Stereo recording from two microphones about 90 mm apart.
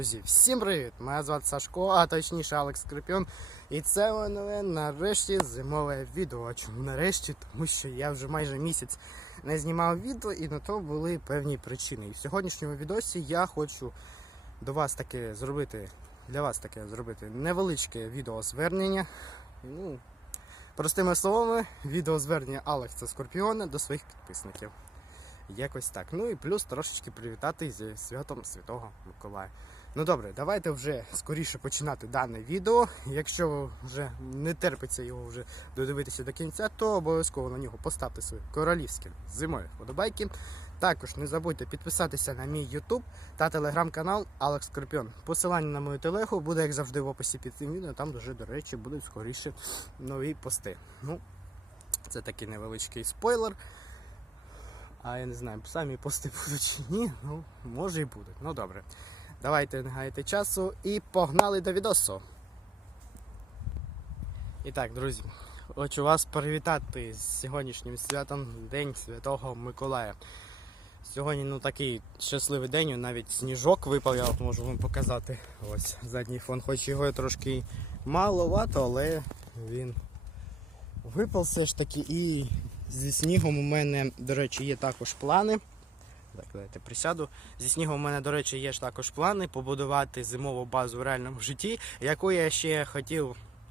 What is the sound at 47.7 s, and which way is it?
Speech, 45° left (ahead or behind).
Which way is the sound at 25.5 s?
40° left (ahead or behind).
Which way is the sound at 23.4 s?
40° left (ahead or behind).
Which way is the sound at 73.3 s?
55° left (ahead or behind).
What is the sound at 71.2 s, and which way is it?
Speech, 45° left (ahead or behind).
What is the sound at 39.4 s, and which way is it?
Speech, 40° left (ahead or behind).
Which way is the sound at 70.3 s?
45° left (ahead or behind).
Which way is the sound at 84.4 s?
75° left (ahead or behind).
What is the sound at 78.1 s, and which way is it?
Speech, 20° left (ahead or behind).